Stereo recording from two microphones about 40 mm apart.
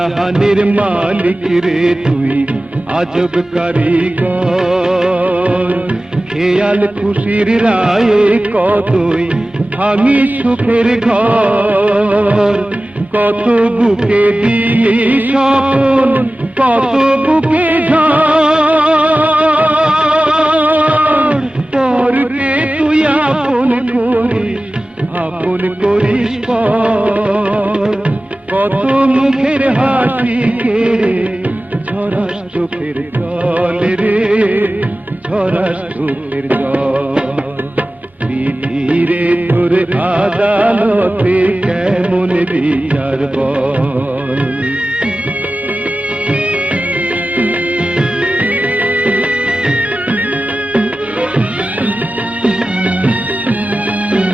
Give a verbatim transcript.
জাহানের মালিক রে তুই আজব কারিগর, খেয়াল খুশির রায়ে কতই ভাঙি সুখের ঘর। কত বুকে দিলি স্বপন, কত বুকে ঝড়, পরকে তুই আপন করিস আপন করিস পর। কত মুখের হাসি কেড়ে ঝরাস চোখের জল রে, ঝরাস চোখের জল। বিধিরে তোর আদালতে কেমন বিচার বল।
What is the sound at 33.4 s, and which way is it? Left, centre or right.
Music, right.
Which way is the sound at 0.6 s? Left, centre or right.
Right.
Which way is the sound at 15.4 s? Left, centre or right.
Right.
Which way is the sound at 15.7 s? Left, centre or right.
Right.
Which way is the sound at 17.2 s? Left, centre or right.
Right.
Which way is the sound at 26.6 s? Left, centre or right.
Right.